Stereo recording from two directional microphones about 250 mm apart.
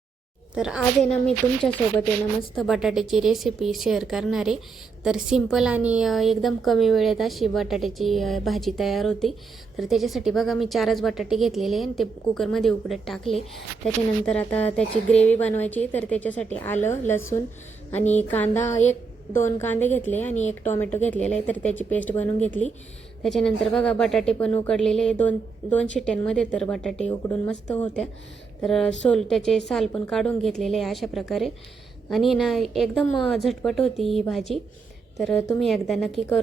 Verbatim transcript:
तर आज आहे ना मी तुमच्यासोबत आहे ना मस्त बटाट्याची रेसिपी शेअर करणार आहे। तर सिंपल आणि एकदम कमी वेळेत अशी बटाट्याची भाजी तयार होते। तर त्याच्यासाठी बघा मी चारच बटाटे घेतलेले आणि ते कुकरमध्ये उकडत टाकले। त्याच्यानंतर आता त्याची ग्रेव्ही बनवायची, तर त्याच्यासाठी आलं, लसूण आणि कांदा, एक दोन कांदे घेतले आणि एक टोमॅटो घेतलेला आहे, तर त्याची पेस्ट बनवून घेतली। त्याच्यानंतर बघा बटाटे पण उकडलेले, दोन दोन शिट्ट्यांमध्ये तर बटाटे उकडून मस्त होत्या। तर सोल त्याचे साल पण काढून घेतलेले आहे अशा प्रकारे, आणि ना एकदम झटपट होती ही भाजी। तर तुम्ही एकदा नक्की करून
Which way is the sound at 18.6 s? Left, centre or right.
Left.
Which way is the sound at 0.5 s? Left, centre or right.
Centre.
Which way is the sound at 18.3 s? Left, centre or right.
Centre.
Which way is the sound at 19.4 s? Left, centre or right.
Centre.